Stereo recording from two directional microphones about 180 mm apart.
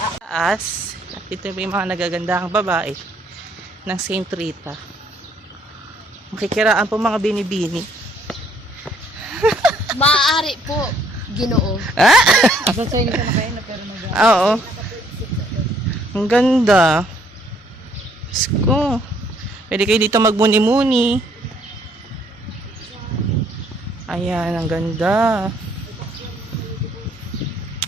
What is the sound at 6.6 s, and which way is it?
Speech, 5° right (ahead or behind).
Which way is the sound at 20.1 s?
15° right (ahead or behind).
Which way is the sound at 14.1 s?
5° right (ahead or behind).